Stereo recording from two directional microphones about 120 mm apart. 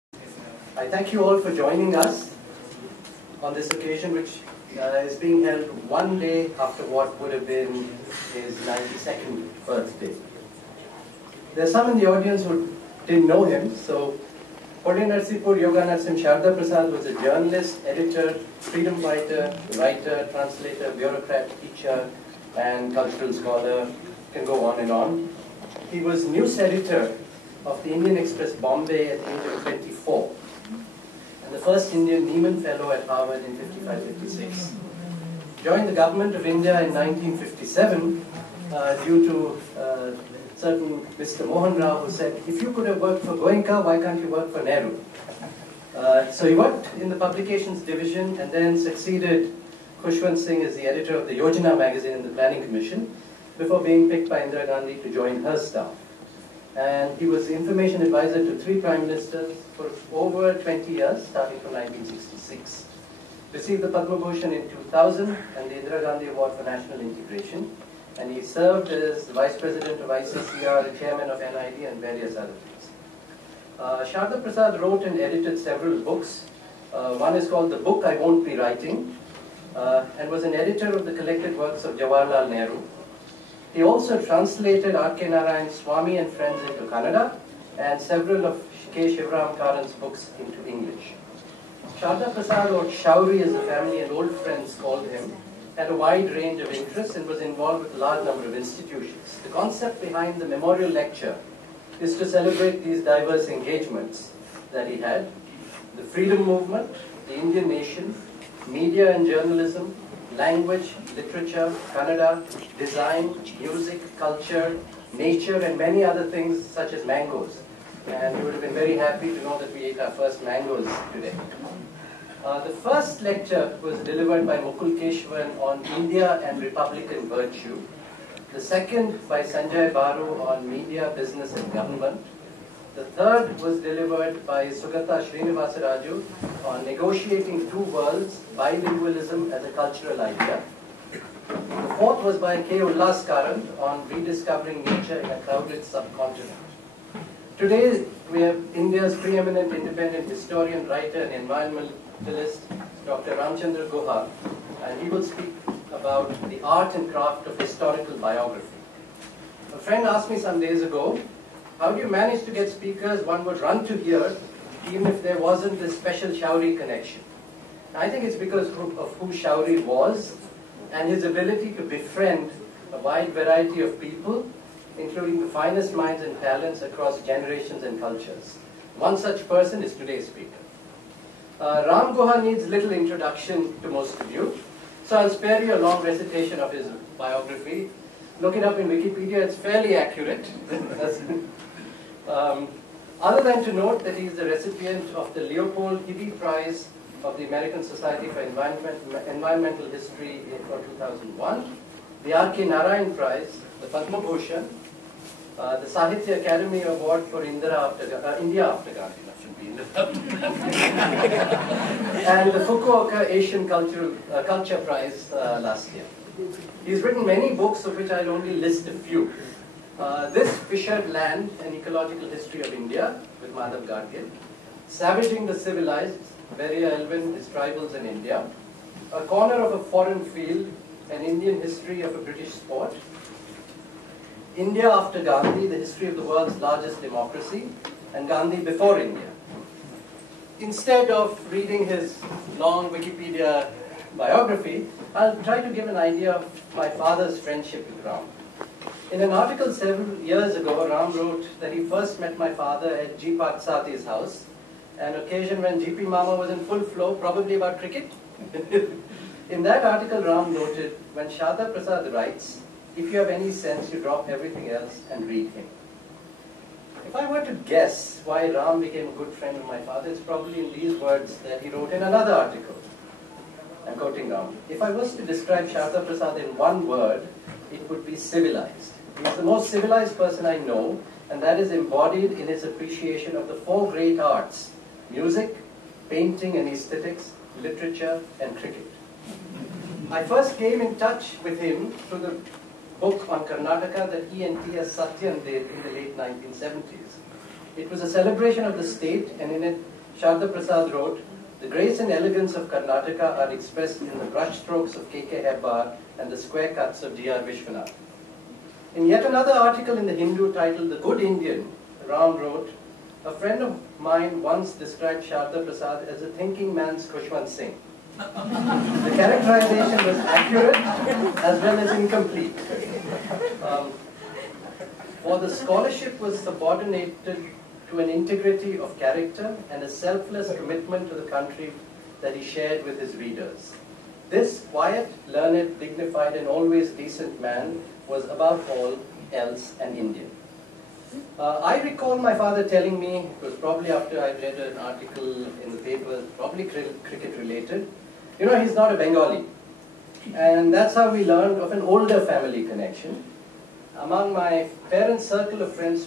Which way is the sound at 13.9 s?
20° right (ahead or behind).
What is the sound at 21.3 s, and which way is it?
Speech, 15° right (ahead or behind).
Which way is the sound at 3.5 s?
15° right (ahead or behind).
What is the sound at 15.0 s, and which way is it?
Speech, 15° right (ahead or behind).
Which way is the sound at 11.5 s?
15° right (ahead or behind).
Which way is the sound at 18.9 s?
15° right (ahead or behind).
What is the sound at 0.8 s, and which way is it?
Speech, 15° right (ahead or behind).